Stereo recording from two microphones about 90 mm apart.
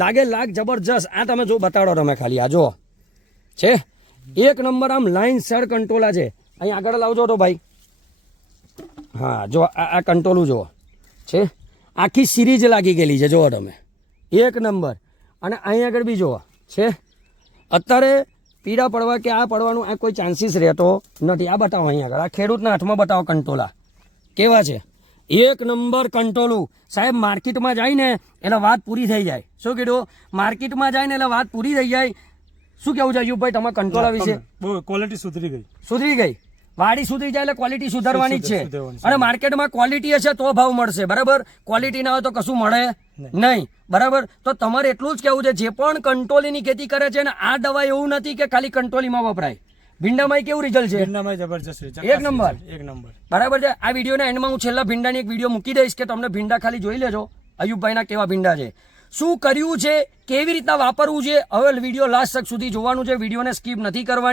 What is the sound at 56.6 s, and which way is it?
A man's voice, centre (ahead or behind).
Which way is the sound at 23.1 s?
40° left (ahead or behind).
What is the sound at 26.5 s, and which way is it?
Speech, 40° left (ahead or behind).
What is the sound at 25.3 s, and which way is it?
Speech, 70° left (ahead or behind).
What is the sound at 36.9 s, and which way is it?
A man's voice, 20° left (ahead or behind).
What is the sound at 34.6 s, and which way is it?
Speech, 25° right (ahead or behind).